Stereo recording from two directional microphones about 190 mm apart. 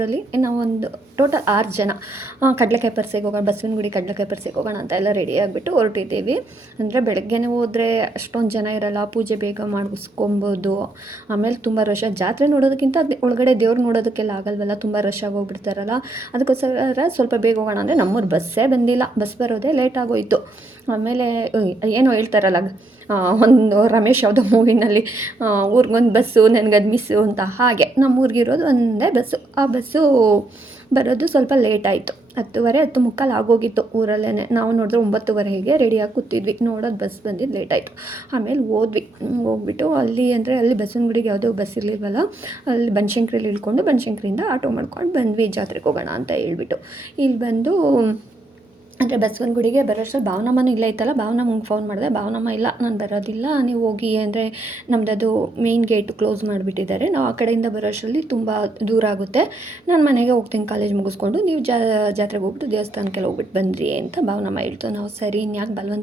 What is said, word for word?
ಅಲ್ಲಿ ನಾವೊಂದು ಟೋಟಲ್ ಆರು ಜನ ಕಡಲೆಕಾಯಿ ಪರಿಸೆಗೆ ಹೋಗೋಣ, ಬಸವನಗುಡಿ ಕಡಲೆಕಾಯಿ ಪರಿಸೆಗೆ ಹೋಗೋಣ ಅಂತ ಎಲ್ಲ ರೆಡಿ ಆಗಿಬಿಟ್ಟು ಹೊರಟಿದ್ದೀವಿ. ಅಂದರೆ ಬೆಳಗ್ಗೆನೇ ಹೋದರೆ ಅಷ್ಟೊಂದು ಜನ ಇರೋಲ್ಲ, ಪೂಜೆ ಬೇಗ ಮಾಡಿಸ್ಕೊಬೋದು. ಆಮೇಲೆ ತುಂಬ ರಶ್, ಜಾತ್ರೆ ನೋಡೋದಕ್ಕಿಂತ ಒಳಗಡೆ ದೇವ್ರು ನೋಡೋದಕ್ಕೆಲ್ಲ ಆಗಲ್ವಲ್ಲ, ತುಂಬ ರಶ್ ಆಗೋಗ್ಬಿಡ್ತಾರಲ್ಲ. ಅದಕ್ಕೋಸ್ಕರ ಸ್ವಲ್ಪ ಬೇಗ ಹೋಗೋಣ ಅಂದರೆ ನಮ್ಮೂರು ಬಸ್ಸೇ ಬಂದಿಲ್ಲ, ಬಸ್ ಬರೋದೇ ಲೇಟ್ ಆಗೋಯಿತು. ಆಮೇಲೆ ಏನೋ ಹೇಳ್ತಾರಲ್ಲ, ಒಂದು ರಮೇಶ್ ಯಾವುದೋ ಮೂವಿನಲ್ಲಿ ಊರಿಗೊಂದು ಬಸ್ಸು ನನಗದು ಮಿಸ್ಸು ಅಂತ, ಹಾಗೆ ನಮ್ಮೂರಿಗಿರೋದು ಒಂದೇ ಬಸ್ಸು. ಆ ಬಸ್ಸು ಬರೋದು ಸ್ವಲ್ಪ ಲೇಟ್ ಆಯಿತು, ಹತ್ತುವರೆ ಹತ್ತು ಮುಕ್ಕಾಲು ಆಗೋಗಿತ್ತು ಊರಲ್ಲೇ. ನಾವು ನೋಡಿದ್ರೆ ಒಂಬತ್ತುವರೆಗೆ ರೆಡಿಯಾಗಿ ಕೂತಿದ್ವಿ, ನೋಡೋದು ಬಸ್ ಬಂದಿದ್ದು ಲೇಟ್ ಆಯಿತು. ಆಮೇಲೆ ಹೋದ್ವಿ, ಹೋಗ್ಬಿಟ್ಟು ಅಲ್ಲಿ ಅಂದರೆ ಅಲ್ಲಿ ಬಸವನಗುಡಿಗೆ ಯಾವುದೋ ಬಸ್ ಇರಲಿಲ್ವಲ್ಲ, ಅಲ್ಲಿ ಬನಶಂಕರಿಲಿ ಇಳ್ಕೊಂಡು ಬನಶಂಕರಿಯಿಂದ ಆಟೋ ಮಾಡ್ಕೊಂಡು ಬಂದ್ವಿ ಜಾತ್ರೆಗೆ ಹೋಗೋಣ ಅಂತ ಹೇಳ್ಬಿಟ್ಟು. ಇಲ್ಲಿ ಬಂದು ಅಂದರೆ ಬಸವನಗುಡಿಗೆ ಬರೋಷ್ಟರಲ್ಲಿ ಭಾವನಮ್ಮನೂ ಇಲ್ಲ ಇತ್ತಲ್ಲ, ಭಾವನಮ್ಮಂಗೆ ಫೋನ್ ಮಾಡಿದೆ. ಭಾವನಮ್ಮ ಇಲ್ಲ, ನಾನು ಬರೋದಿಲ್ಲ, ನೀವು ಹೋಗಿ, ಅಂದರೆ ನಮ್ಮದದು ಮೇಯ್ನ್ ಗೇಟ್ ಕ್ಲೋಸ್ ಮಾಡಿಬಿಟ್ಟಿದ್ದಾರೆ, ನಾವು ಆ ಕಡೆಯಿಂದ ಬರೋಷ್ಟರಲ್ಲಿ ತುಂಬ ದೂರ ಆಗುತ್ತೆ, ನಾನು ಮನೆಗೆ ಹೋಗ್ತೀನಿ ಕಾಲೇಜ್ ಮುಗಿಸ್ಕೊಂಡು, ನೀವು ಜಾತ್ರೆಗೆ ಹೋಗ್ಬಿಟ್ಟು ದೇವಸ್ಥಾನಕ್ಕೆಲ್ಲ ಹೋಗ್ಬಿಟ್ಟು ಬಂದ್ರಿ ಅಂತ ಭಾವನಮ್ಮ ಹೇಳ್ತು. ನಾವು ಸರಿ, ಇನ್ಯಾಕೆ ಬಲವಂತ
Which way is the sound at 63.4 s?
35° right (ahead or behind).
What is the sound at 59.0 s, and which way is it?
A woman's voice, 35° right (ahead or behind).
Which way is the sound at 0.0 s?
15° right (ahead or behind).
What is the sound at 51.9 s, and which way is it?
A woman's voice, 40° right (ahead or behind).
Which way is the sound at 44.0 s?
15° right (ahead or behind).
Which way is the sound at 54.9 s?
35° right (ahead or behind).